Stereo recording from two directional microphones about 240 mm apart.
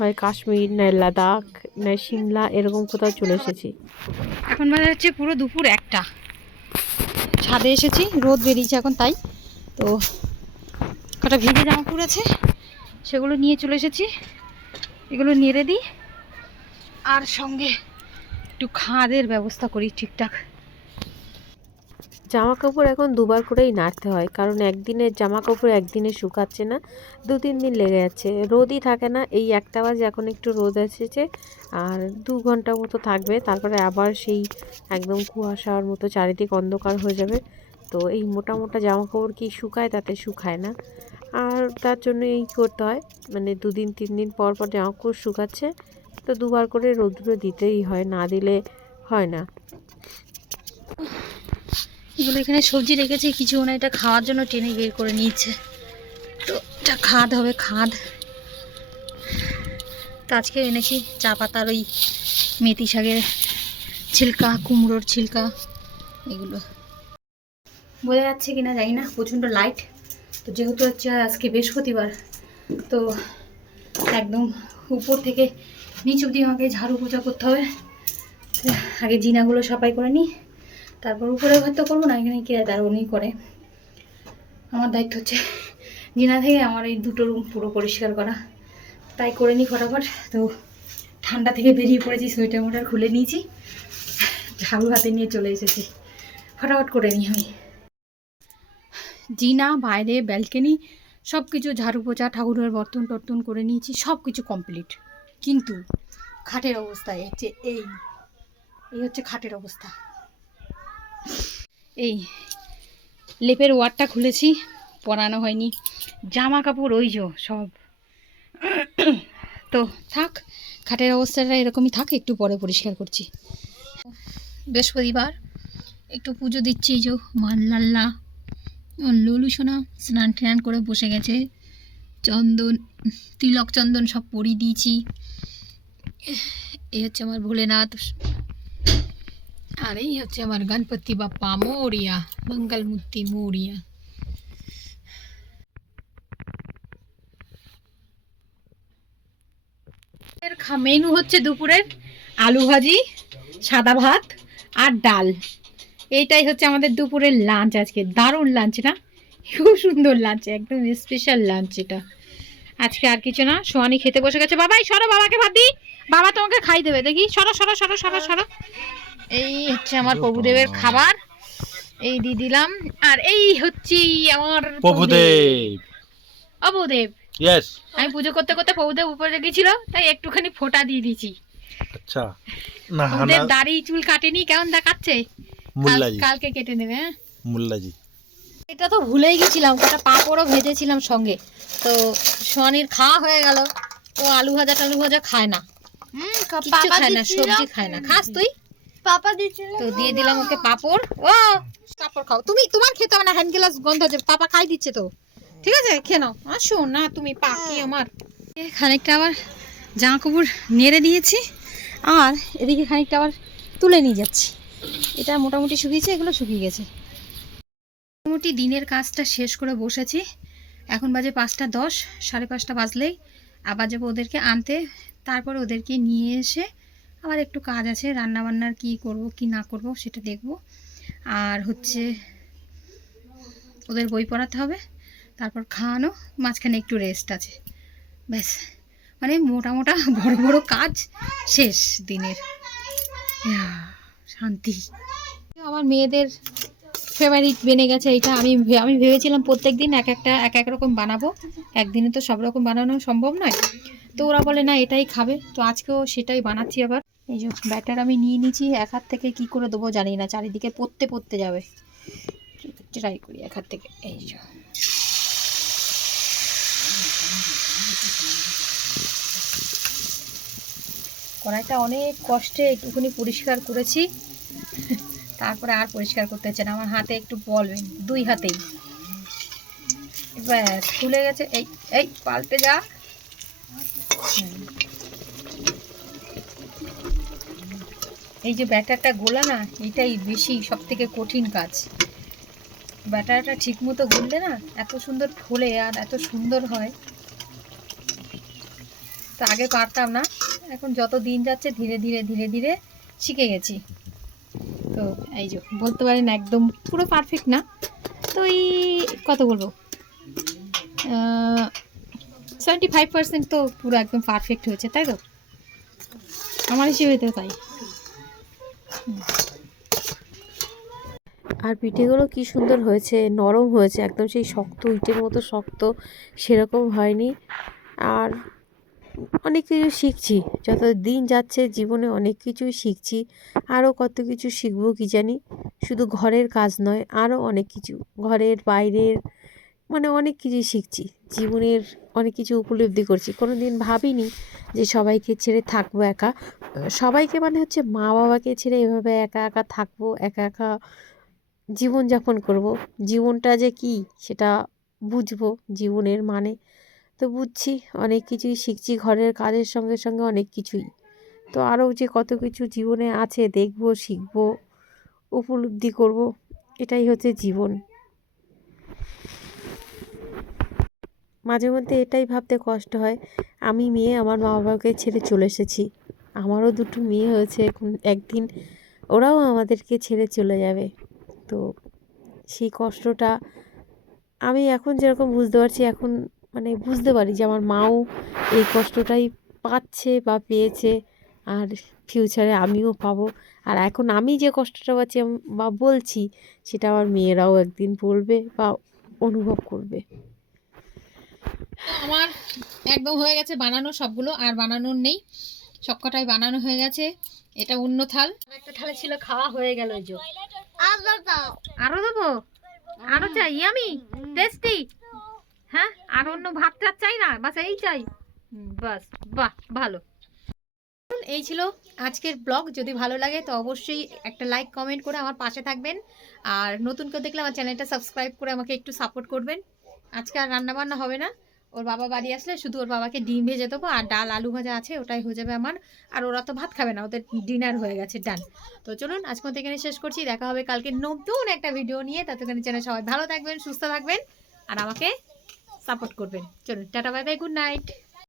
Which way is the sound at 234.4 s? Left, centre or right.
Centre.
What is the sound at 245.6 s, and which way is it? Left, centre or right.
Speech, centre.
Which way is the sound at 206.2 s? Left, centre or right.
Right.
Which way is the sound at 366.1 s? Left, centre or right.
Left.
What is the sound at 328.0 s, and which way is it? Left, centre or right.
A woman's voice, centre.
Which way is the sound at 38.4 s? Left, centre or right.
Left.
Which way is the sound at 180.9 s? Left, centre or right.
Centre.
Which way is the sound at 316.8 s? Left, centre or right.
Centre.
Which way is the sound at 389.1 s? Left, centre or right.
Centre.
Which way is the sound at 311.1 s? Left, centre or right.
Centre.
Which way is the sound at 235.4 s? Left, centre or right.
Centre.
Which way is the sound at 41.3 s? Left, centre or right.
Left.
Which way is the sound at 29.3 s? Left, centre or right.
Centre.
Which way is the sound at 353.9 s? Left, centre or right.
Centre.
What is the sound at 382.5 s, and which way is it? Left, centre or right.
Speech, centre.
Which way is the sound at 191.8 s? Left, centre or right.
Right.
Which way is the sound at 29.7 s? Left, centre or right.
Left.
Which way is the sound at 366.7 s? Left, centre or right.
Centre.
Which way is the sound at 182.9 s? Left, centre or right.
Centre.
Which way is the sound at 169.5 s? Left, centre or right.
Centre.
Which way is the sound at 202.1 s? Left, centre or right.
Right.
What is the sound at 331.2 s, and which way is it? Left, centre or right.
Speech, centre.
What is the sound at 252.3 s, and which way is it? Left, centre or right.
Speech, right.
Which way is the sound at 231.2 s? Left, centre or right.
Centre.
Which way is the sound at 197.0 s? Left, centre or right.
Centre.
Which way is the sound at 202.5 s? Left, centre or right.
Centre.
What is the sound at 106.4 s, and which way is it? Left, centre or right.
A child's voice, centre.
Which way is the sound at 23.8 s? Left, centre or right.
Left.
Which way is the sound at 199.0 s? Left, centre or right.
Centre.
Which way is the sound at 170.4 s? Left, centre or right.
Centre.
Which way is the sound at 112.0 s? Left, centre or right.
Centre.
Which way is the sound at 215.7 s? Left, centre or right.
Centre.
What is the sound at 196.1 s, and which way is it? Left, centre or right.
Speech, centre.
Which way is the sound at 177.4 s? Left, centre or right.
Centre.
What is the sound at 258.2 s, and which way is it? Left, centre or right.
Speech, right.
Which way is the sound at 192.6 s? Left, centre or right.
Centre.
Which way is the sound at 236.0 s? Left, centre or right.
Centre.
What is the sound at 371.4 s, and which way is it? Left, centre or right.
Speech, centre.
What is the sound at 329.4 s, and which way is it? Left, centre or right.
A woman's voice, centre.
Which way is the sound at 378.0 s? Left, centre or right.
Centre.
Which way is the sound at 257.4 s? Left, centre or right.
Centre.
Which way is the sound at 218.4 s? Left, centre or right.
Centre.